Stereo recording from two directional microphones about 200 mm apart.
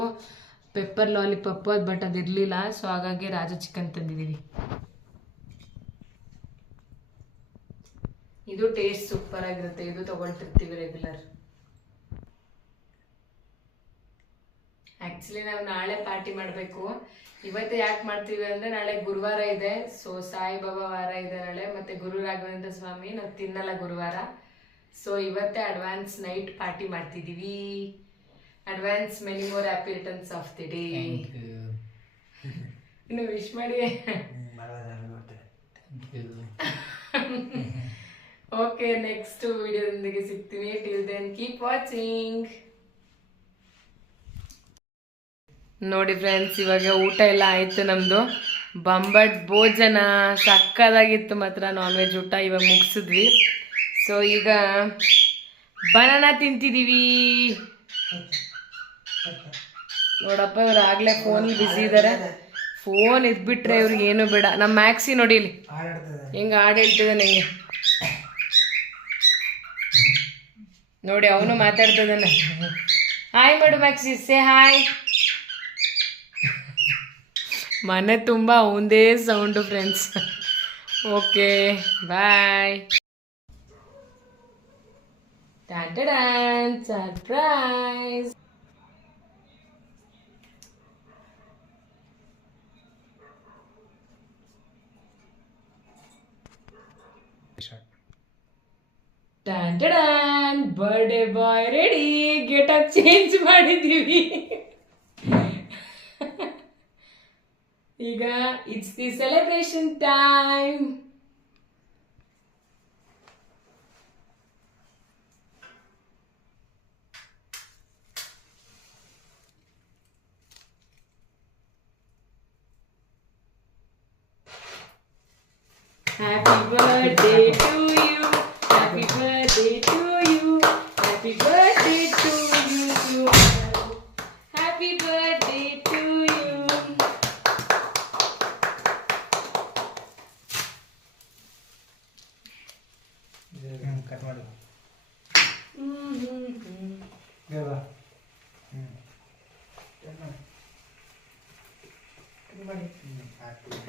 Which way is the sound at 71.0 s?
35° right (ahead or behind).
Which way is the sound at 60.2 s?
45° right (ahead or behind).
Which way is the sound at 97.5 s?
Centre (ahead or behind).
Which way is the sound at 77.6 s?
Centre (ahead or behind).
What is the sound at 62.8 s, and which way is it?
Speech, 15° right (ahead or behind).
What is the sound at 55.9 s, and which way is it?
Speech, 5° right (ahead or behind).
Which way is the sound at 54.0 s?
5° right (ahead or behind).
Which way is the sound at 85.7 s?
20° right (ahead or behind).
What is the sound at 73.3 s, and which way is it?
A woman's voice, 35° right (ahead or behind).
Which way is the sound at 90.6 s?
35° right (ahead or behind).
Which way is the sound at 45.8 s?
5° right (ahead or behind).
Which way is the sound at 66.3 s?
25° right (ahead or behind).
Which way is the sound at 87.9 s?
20° right (ahead or behind).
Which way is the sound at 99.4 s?
25° right (ahead or behind).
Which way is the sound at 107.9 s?
20° right (ahead or behind).